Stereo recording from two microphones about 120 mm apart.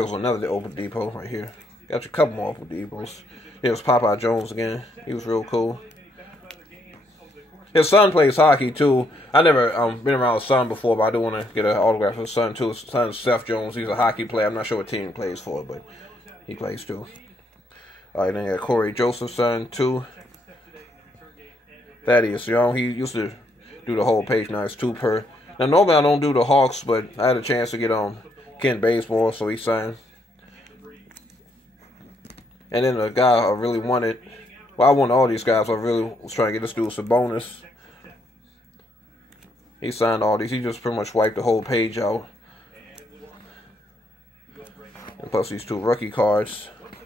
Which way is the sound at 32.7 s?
60° left (ahead or behind).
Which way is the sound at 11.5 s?
50° left (ahead or behind).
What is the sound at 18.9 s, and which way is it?
Speech, 55° left (ahead or behind).